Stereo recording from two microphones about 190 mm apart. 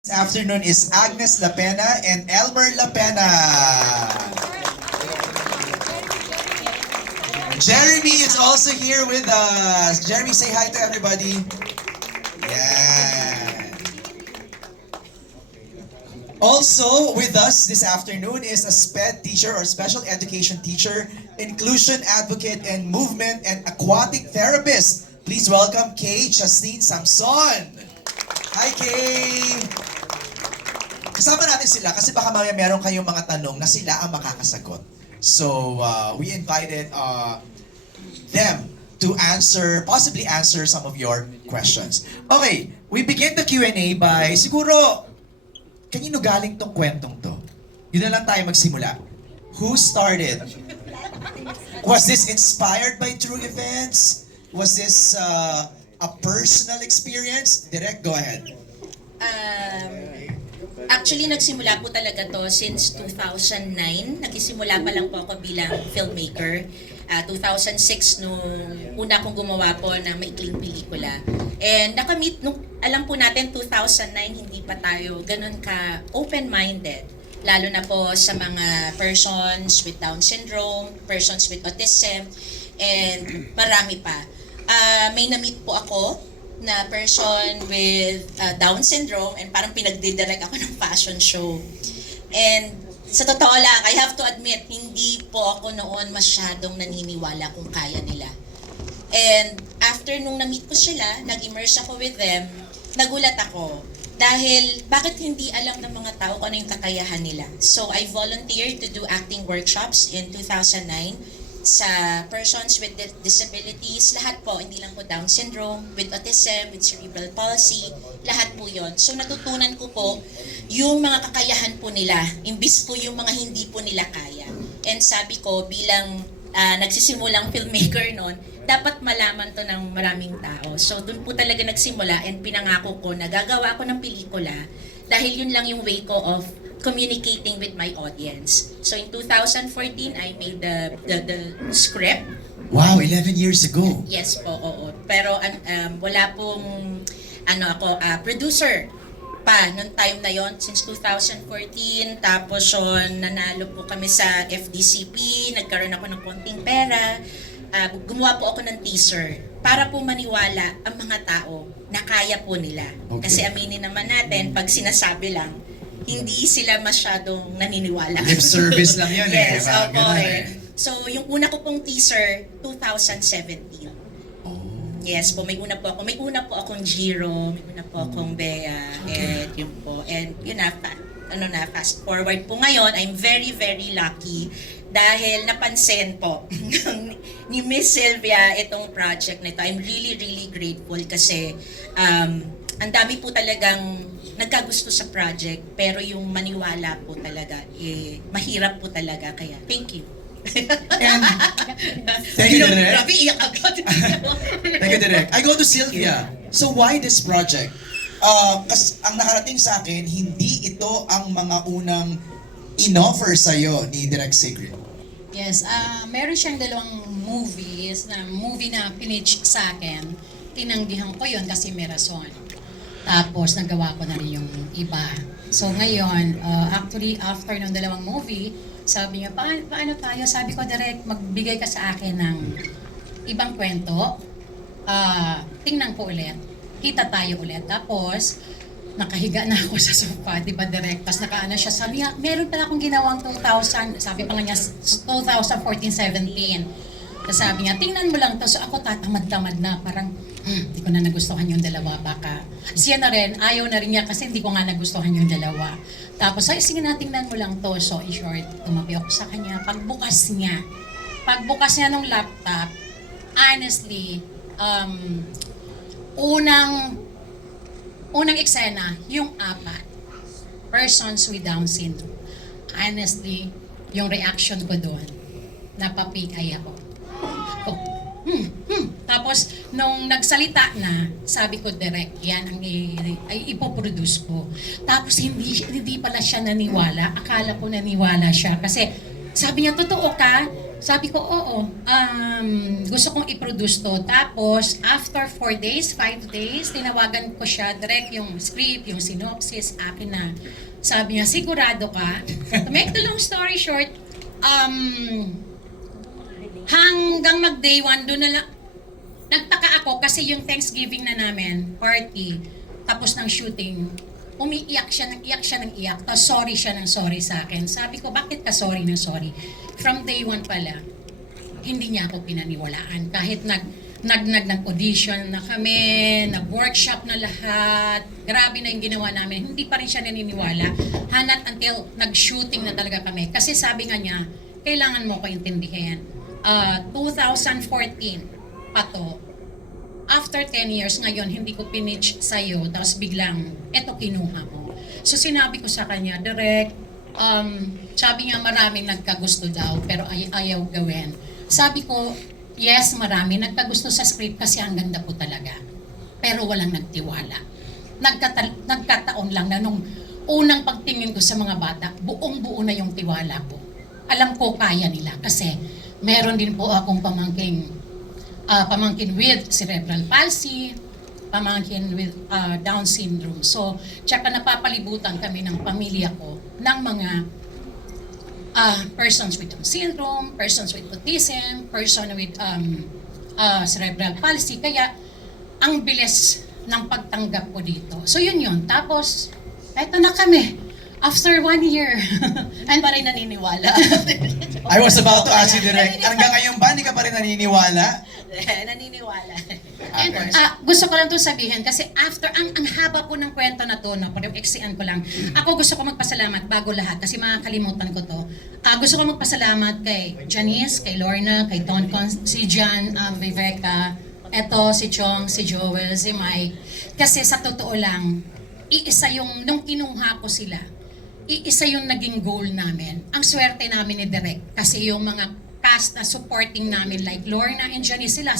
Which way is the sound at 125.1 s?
50° right (ahead or behind).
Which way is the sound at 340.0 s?
50° right (ahead or behind).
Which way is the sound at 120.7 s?
50° right (ahead or behind).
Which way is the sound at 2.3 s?
45° right (ahead or behind).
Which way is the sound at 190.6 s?
55° right (ahead or behind).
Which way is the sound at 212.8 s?
45° right (ahead or behind).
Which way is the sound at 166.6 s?
55° right (ahead or behind).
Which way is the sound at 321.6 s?
50° right (ahead or behind).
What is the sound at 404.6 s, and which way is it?
A woman's voice, 50° right (ahead or behind).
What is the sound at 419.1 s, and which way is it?
A woman's voice, 45° right (ahead or behind).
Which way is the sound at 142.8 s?
55° right (ahead or behind).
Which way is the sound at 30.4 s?
15° left (ahead or behind).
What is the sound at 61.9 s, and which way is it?
A woman's voice, 55° right (ahead or behind).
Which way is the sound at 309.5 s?
50° right (ahead or behind).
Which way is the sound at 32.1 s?
45° right (ahead or behind).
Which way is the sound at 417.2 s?
50° right (ahead or behind).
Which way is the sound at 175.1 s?
55° right (ahead or behind).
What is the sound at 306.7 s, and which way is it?
Speech, 50° right (ahead or behind).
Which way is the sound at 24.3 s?
45° right (ahead or behind).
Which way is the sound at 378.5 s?
45° right (ahead or behind).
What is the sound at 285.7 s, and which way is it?
Speech, 50° right (ahead or behind).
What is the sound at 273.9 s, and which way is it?
A woman's voice, 50° right (ahead or behind).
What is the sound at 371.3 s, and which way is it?
A woman's voice, 45° right (ahead or behind).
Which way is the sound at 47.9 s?
55° right (ahead or behind).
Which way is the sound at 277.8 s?
50° right (ahead or behind).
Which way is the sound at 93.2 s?
50° right (ahead or behind).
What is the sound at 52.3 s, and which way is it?
A woman's voice, 50° right (ahead or behind).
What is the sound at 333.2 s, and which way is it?
A woman's voice, 50° right (ahead or behind).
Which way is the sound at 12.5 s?
60° right (ahead or behind).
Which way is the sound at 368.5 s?
45° right (ahead or behind).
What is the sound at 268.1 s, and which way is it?
A woman's voice, 45° right (ahead or behind).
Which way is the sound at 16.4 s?
50° right (ahead or behind).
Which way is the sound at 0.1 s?
50° right (ahead or behind).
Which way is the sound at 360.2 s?
45° right (ahead or behind).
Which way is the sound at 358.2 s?
50° right (ahead or behind).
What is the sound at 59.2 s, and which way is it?
A woman's voice, 50° right (ahead or behind).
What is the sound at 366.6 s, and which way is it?
A woman's voice, 45° right (ahead or behind).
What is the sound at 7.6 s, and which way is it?
Speech, 60° right (ahead or behind).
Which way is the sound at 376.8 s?
45° right (ahead or behind).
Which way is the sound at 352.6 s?
45° right (ahead or behind).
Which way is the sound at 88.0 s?
50° right (ahead or behind).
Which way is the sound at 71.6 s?
55° right (ahead or behind).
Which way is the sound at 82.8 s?
50° right (ahead or behind).